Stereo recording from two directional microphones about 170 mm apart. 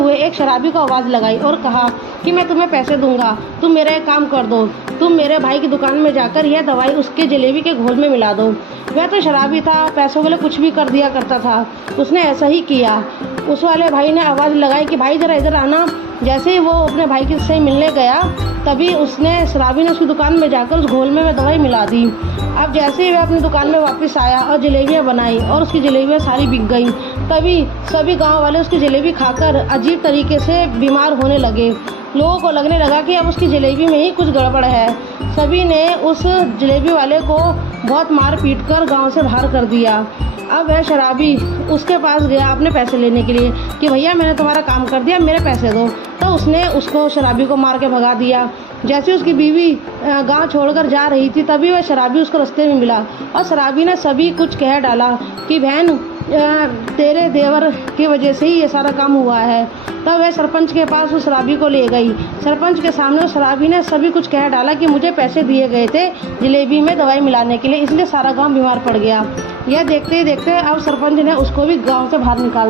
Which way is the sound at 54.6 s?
45° right (ahead or behind).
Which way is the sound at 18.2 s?
40° right (ahead or behind).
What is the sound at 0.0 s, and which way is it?
A woman's voice, 35° right (ahead or behind).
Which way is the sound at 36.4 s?
45° right (ahead or behind).